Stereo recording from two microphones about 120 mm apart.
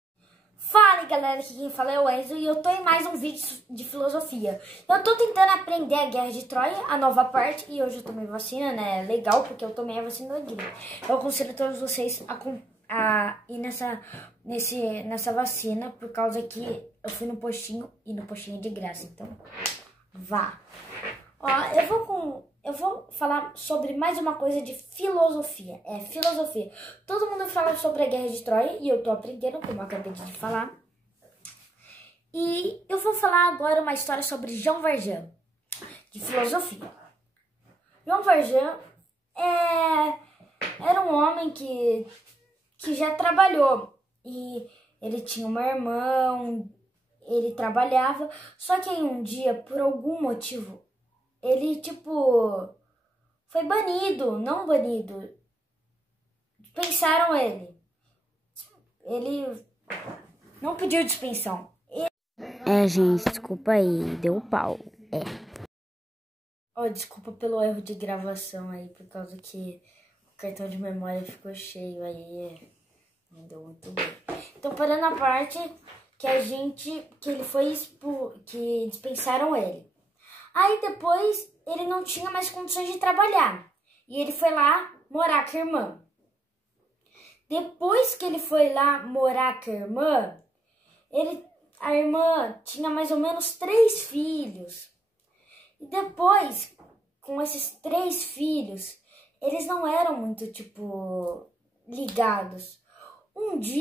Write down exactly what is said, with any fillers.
Fala galera, aqui quem fala é o Enzo e eu tô em mais um vídeo de filosofia. Eu tô tentando aprender a Guerra de Troia, a nova parte, e hoje eu tomei vacina, né? Legal, porque eu tomei a vacina da gripe. Eu aconselho todos vocês a, a ir nessa, nesse, nessa vacina, por causa que eu fui no postinho e no postinho é de graça, então vá. Ó, eu vou com... Eu vou falar sobre mais uma coisa de filosofia. É, filosofia. Todo mundo fala sobre a Guerra de Troia e eu tô aprendendo, como eu acabei de falar. E eu vou falar agora uma história sobre Jean Valjean, de filosofia. Jean Valjean é, era um homem que, que já trabalhou. E ele tinha uma irmã, ele trabalhava. Só que aí um dia, por algum motivo... Ele, tipo, foi banido, não banido. Dispensaram ele. Ele não pediu dispensão. Ele... É, gente, desculpa aí, deu pau. É. Oh, desculpa pelo erro de gravação aí, por causa que o cartão de memória ficou cheio aí. Não deu muito bem. Então, parando a parte que a gente, que ele foi expo... que dispensaram ele. Aí depois ele não tinha mais condições de trabalhar. E ele foi lá morar com a irmã. Depois que ele foi lá morar com a irmã, ele, a irmã tinha mais ou menos três filhos. E depois, com esses três filhos, eles não eram muito, tipo, ligados. Um dia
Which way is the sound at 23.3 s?
10° left (ahead or behind).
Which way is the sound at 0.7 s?
15° left (ahead or behind).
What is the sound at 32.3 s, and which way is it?
A woman's voice, 20° left (ahead or behind).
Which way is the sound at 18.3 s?
15° left (ahead or behind).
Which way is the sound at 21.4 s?
Centre (ahead or behind).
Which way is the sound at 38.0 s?
10° left (ahead or behind).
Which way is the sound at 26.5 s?
Centre (ahead or behind).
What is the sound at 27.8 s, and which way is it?
A woman's voice, 15° left (ahead or behind).